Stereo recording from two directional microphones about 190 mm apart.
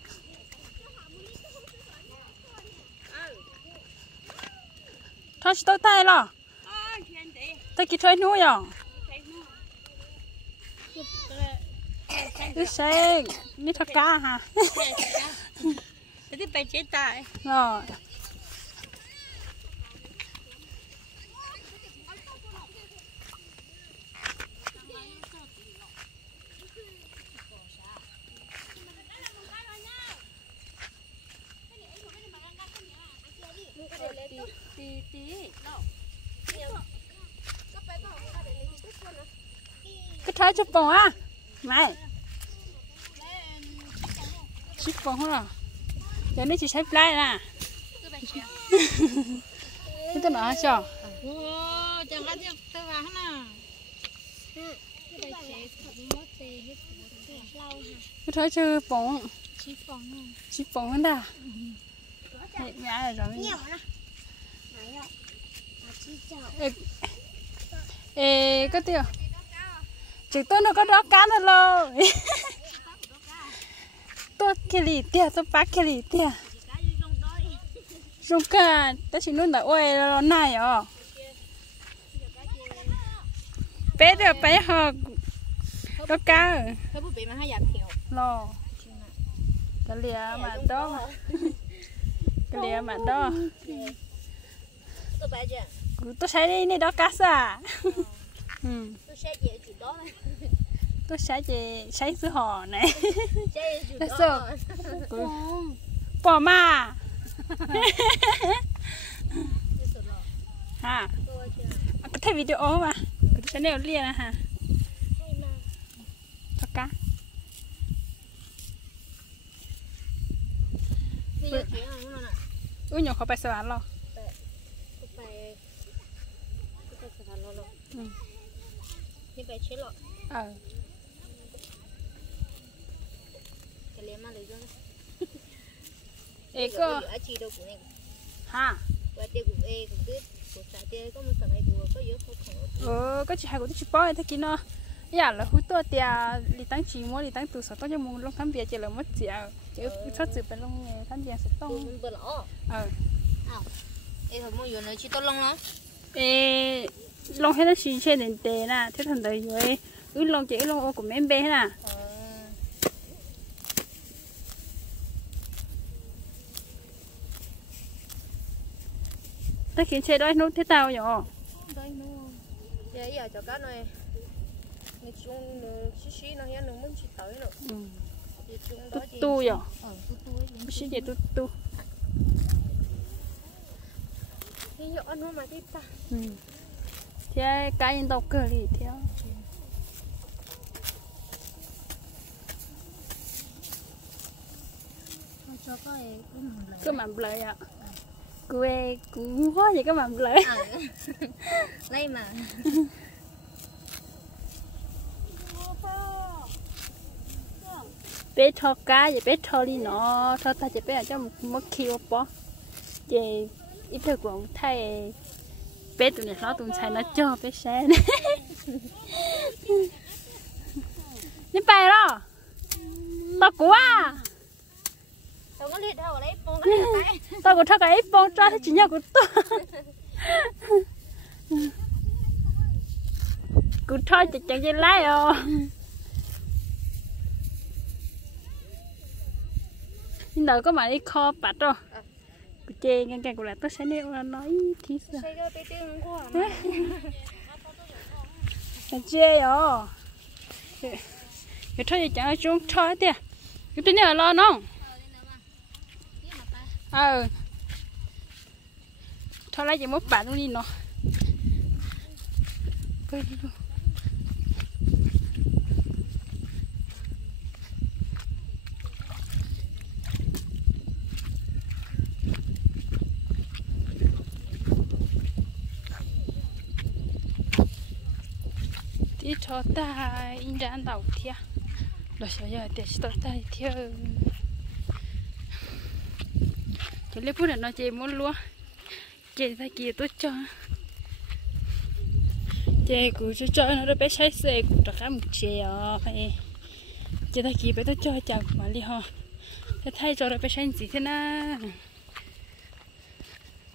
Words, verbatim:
thôi tôi tay lo tay kia chơi nuôi à cái xe ní thắc cá hả cái bé chết tại rồi tí tí cái thái chụp bò à này chụp bò không à giờ này chỉ xếp lại nè cái tên nào sao chẳng có việc tôi vào hả cái thái chụp bò chụp bò hơn đã nhả rồi ê cái tiêu chỉ tôi nó có đó cá nữa rồi tôi kia lì tia tôi bắt kia lì tia rong cá ta chỉ nuôi tại ôi nó này à bé được bé họ đó cá lo cái lìa mà đó cái lìa mà đó tôi sẽ đi này đó cá sa ừ. Tôi sẽ về chuyện đó này. Tôi sẽ về xây sữa hò này. Là sao? Bỏ mà. Hả? Có thấy video mà. Tôi sẽ nêu liền hả? Cho cá. Ui nhỏ khó phải sờ lo. Ừ. Như vậy chế lọ. Ờ. Cái lấy mà lấy cho nó. Ê cơ. Chị đâu cũng này. Hả? Và tiêu cũng ê cũng biết. Của xã tiêu có một sản này của có yếu không không. Ờ, có chị hai của chị bói thế kia nó. Dạ là hút to tia đi tăng chỉ mua đi tăng từ sáu to cho mua long thắm bia chỉ là mất triệu. Chứ sót dự phải long thắm bia sẽ tông. Ờ. Ê thôi mua nhiều nữa chỉ to long nó. Ê long hết nó xì xe đến tè nè, thế thằng đấy rồi, ứ long chỉ long ô của mấy bé nè. ta khiến chế đói nút thế tao nhỏ đây nó vậy giờ cho cá này này chung xí xí nó hiện nó muốn chỉ tới rồi tu tu vậy xí gì tu tu cái nhỏ nó mà cái ta thế cái in tàu cờ đi theo cho cái cứ mặn bưởi ạ quê cũng có gì cái mặn bưởi đây mà bé thò cá vậy bé thò đi nó thò ta chỉ bé ở trong một kilo bó về ít thôi cũng thay bé tụi này nó tụi xài nó cho bé xe này đi bài đó tao quá tao có liệt đâu đấy bông tao có thằng cái bông ra thì chỉ nhau của tôi cứ thôi chỉ chẳng gì lái rồi nhưng đâu có mà đi kho bát rồi cứ chê ngang ngang của là tôi sẽ nêu là nói thì sao là chê rồi cái thôi thì chẳng chúng thôi tiệt cái tên này là lo non ờ thôi lấy chỉ một bát luôn đi nó đi cho ta in ra đầu thiệt rồi sau giờ để cho ta thiệt cho lấy phút này nó chơi muốn luôn chơi thay kia tốt cho chơi cứ cho cho nó được bé sai xe cũng được cả một chơi à chơi thay kia bé tốt cho chẳng mà đi ho thay cho nó bé sai gì thế nào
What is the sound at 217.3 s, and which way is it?
Speech, 20° right (ahead or behind).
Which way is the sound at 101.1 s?
15° left (ahead or behind).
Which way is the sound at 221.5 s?
5° right (ahead or behind).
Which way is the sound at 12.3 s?
15° left (ahead or behind).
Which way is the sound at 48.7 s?
5° left (ahead or behind).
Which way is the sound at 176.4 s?
55° left (ahead or behind).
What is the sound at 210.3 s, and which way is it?
Speech, 15° left (ahead or behind).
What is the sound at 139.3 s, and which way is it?
Speech, 45° left (ahead or behind).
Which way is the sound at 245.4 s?
35° left (ahead or behind).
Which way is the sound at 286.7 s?
5° right (ahead or behind).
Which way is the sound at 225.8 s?
70° left (ahead or behind).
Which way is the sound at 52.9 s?
30° left (ahead or behind).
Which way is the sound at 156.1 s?
Centre (ahead or behind).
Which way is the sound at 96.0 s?
10° left (ahead or behind).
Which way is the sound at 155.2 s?
60° left (ahead or behind).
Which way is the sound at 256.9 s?
15° left (ahead or behind).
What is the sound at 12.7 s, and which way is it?
Speech, 15° left (ahead or behind).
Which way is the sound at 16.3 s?
60° left (ahead or behind).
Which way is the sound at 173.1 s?
70° left (ahead or behind).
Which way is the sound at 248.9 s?
20° left (ahead or behind).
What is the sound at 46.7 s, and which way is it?
Speech, 10° left (ahead or behind).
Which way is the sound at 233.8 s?
5° right (ahead or behind).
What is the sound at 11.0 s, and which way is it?
Children playing, 35° left (ahead or behind).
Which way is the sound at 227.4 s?
15° left (ahead or behind).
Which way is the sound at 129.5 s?
Centre (ahead or behind).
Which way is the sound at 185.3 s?
90° left.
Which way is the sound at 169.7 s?
10° left (ahead or behind).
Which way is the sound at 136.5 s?
5° left (ahead or behind).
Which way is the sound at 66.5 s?
5° left (ahead or behind).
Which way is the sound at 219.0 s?
25° right (ahead or behind).